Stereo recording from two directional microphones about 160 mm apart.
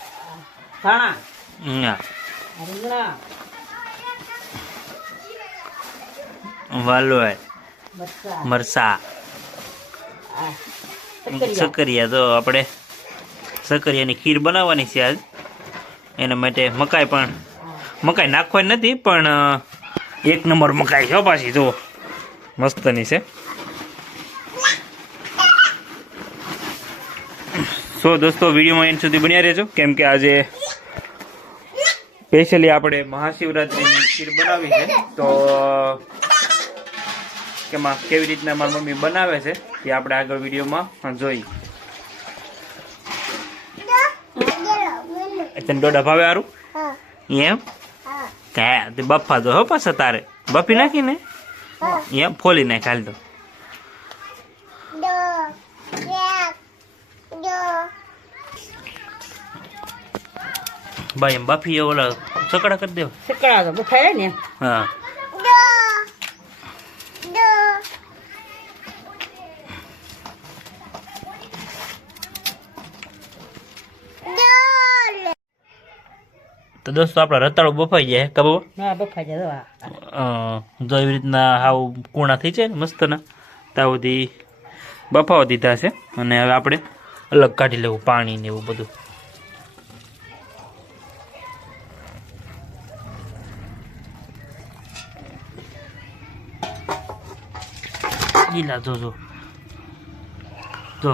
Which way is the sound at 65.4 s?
30° right (ahead or behind).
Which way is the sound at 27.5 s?
10° right (ahead or behind).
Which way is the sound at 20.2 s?
15° right (ahead or behind).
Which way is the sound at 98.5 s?
10° right (ahead or behind).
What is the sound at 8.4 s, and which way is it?
Speech, 5° right (ahead or behind).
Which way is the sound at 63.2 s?
50° right (ahead or behind).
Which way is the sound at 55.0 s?
10° right (ahead or behind).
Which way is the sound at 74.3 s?
85° right.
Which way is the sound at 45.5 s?
10° right (ahead or behind).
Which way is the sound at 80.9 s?
5° left (ahead or behind).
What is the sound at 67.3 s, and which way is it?
Child singing, 65° right (ahead or behind).